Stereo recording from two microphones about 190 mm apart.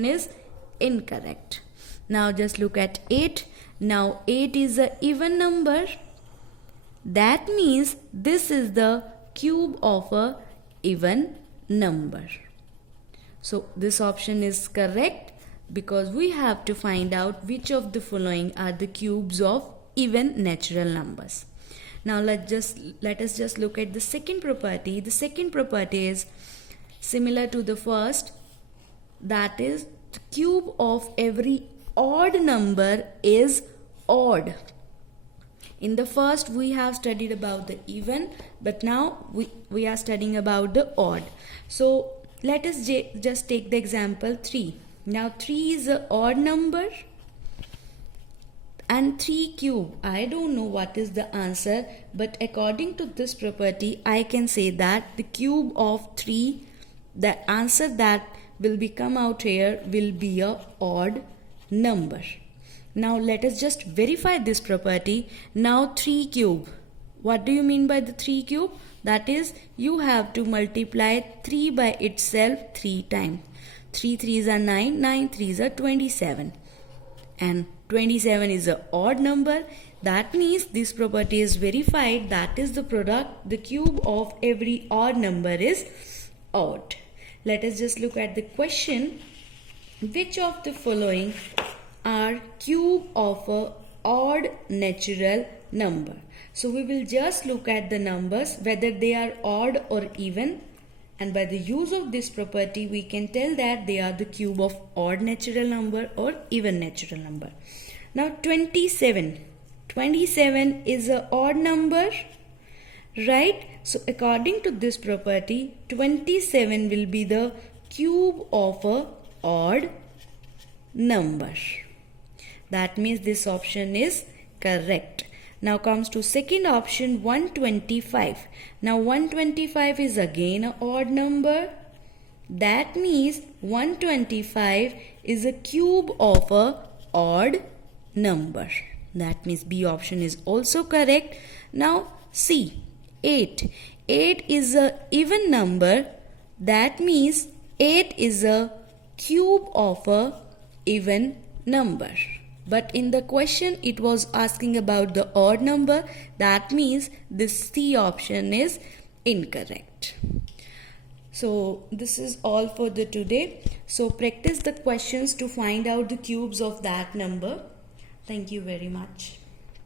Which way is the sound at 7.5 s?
60° right (ahead or behind).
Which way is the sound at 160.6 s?
60° right (ahead or behind).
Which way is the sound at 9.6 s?
55° right (ahead or behind).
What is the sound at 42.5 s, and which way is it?
A woman's voice, 60° right (ahead or behind).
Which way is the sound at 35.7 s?
65° right (ahead or behind).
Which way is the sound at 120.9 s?
55° right (ahead or behind).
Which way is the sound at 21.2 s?
65° right (ahead or behind).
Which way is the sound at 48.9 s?
65° right (ahead or behind).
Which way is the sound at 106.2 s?
65° right (ahead or behind).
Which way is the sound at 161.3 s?
55° right (ahead or behind).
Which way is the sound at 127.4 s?
55° right (ahead or behind).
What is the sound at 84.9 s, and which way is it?
A woman's voice, 60° right (ahead or behind).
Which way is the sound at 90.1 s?
55° right (ahead or behind).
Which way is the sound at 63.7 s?
60° right (ahead or behind).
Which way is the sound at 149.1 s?
55° right (ahead or behind).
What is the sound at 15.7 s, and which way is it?
A woman's voice, 65° right (ahead or behind).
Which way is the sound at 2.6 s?
65° right (ahead or behind).